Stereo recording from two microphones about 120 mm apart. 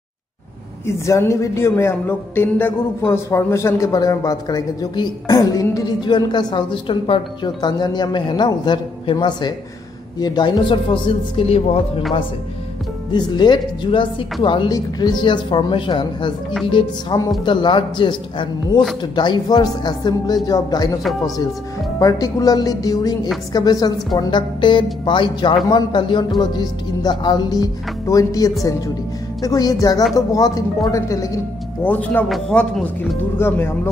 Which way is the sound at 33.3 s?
20° left (ahead or behind).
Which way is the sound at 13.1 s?
40° left (ahead or behind).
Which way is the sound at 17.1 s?
40° left (ahead or behind).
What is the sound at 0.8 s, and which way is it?
A man's voice, 25° left (ahead or behind).